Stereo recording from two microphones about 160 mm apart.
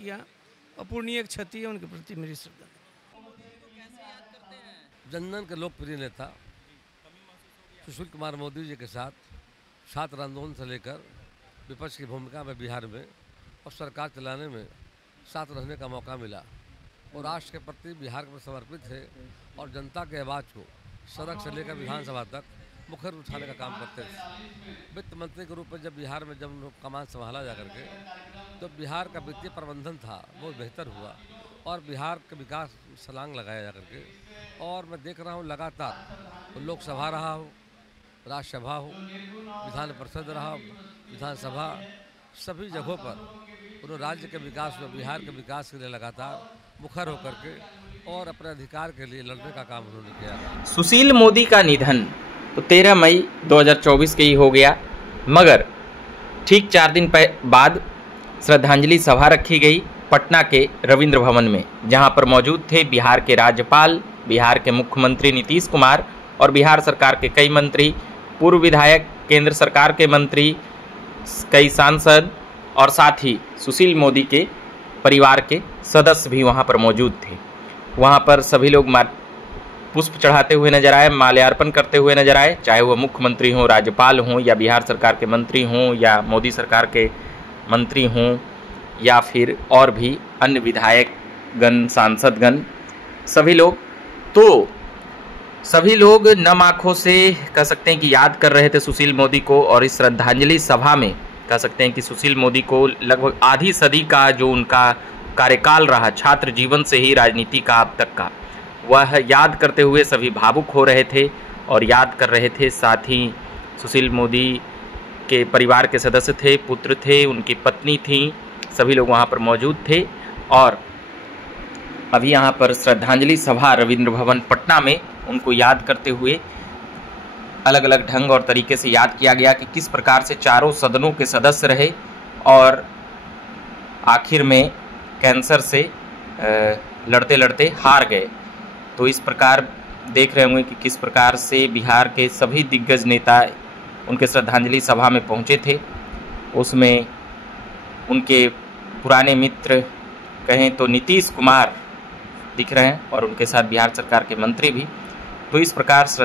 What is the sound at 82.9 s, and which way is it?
Speech, centre (ahead or behind).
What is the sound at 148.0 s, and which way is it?
Speech, 10° left (ahead or behind).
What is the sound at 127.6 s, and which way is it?
Speech, 25° left (ahead or behind).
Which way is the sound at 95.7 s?
20° left (ahead or behind).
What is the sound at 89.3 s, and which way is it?
Speech, 5° left (ahead or behind).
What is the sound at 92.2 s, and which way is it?
Speech, 10° left (ahead or behind).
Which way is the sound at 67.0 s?
5° left (ahead or behind).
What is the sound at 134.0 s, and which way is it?
Speech, 20° left (ahead or behind).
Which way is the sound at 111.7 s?
15° left (ahead or behind).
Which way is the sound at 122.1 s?
15° left (ahead or behind).